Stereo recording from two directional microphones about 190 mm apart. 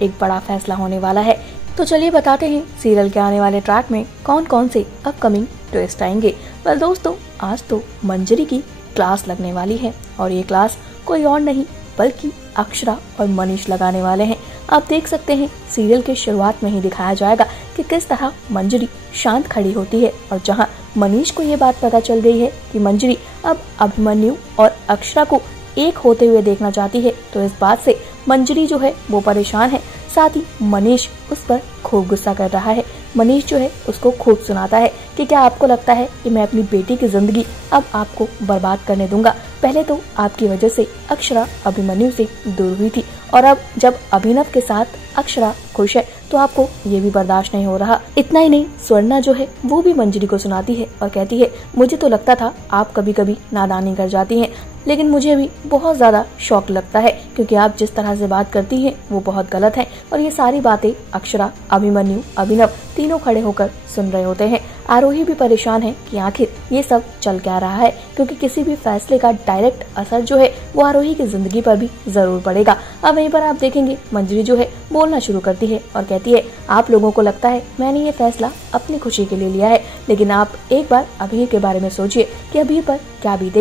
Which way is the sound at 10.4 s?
20° left (ahead or behind).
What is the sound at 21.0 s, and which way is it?
Speech, 25° left (ahead or behind).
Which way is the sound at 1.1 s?
Centre (ahead or behind).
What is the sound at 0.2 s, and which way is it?
A woman's voice, 20° left (ahead or behind).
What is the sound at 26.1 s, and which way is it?
Speech, 20° left (ahead or behind).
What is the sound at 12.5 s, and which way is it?
A woman's voice, 15° left (ahead or behind).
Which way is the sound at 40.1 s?
25° left (ahead or behind).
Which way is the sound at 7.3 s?
20° left (ahead or behind).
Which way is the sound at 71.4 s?
25° left (ahead or behind).